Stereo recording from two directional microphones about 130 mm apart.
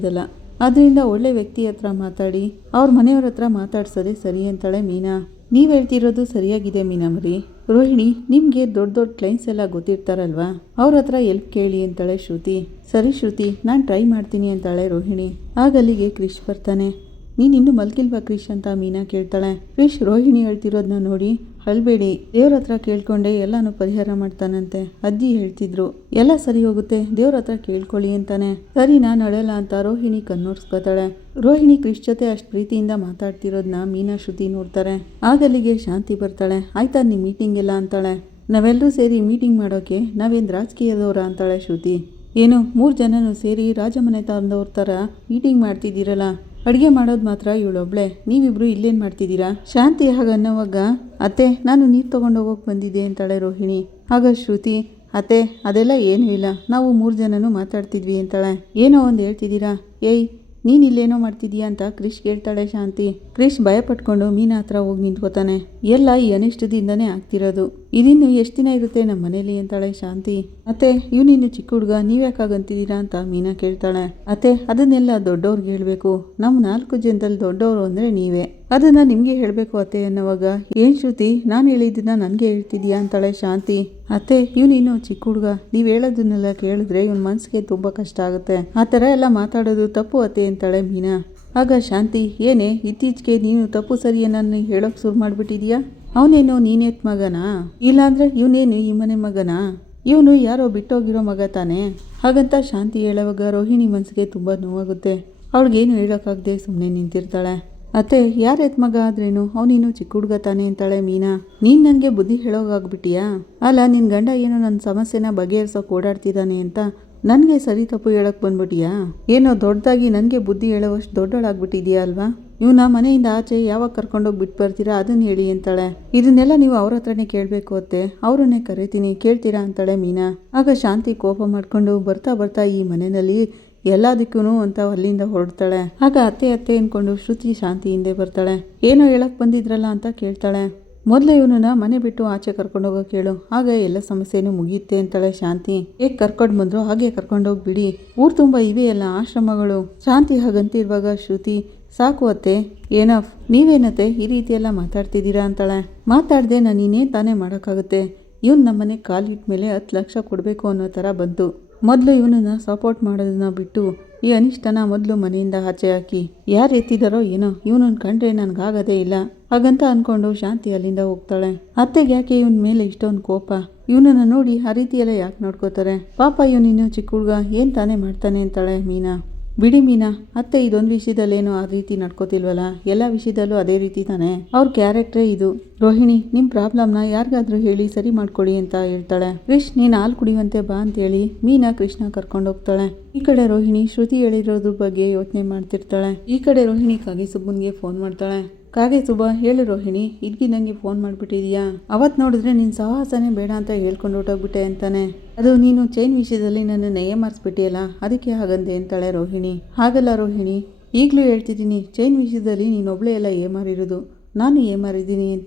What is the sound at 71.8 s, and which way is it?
A woman's voice, 30° left (ahead or behind).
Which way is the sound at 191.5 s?
35° left (ahead or behind).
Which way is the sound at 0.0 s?
35° left (ahead or behind).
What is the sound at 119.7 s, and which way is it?
A woman's voice, 25° left (ahead or behind).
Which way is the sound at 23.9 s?
30° left (ahead or behind).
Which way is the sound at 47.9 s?
35° left (ahead or behind).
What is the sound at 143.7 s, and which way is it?
A woman's voice, 30° left (ahead or behind).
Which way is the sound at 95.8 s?
30° left (ahead or behind).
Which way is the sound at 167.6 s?
35° left (ahead or behind).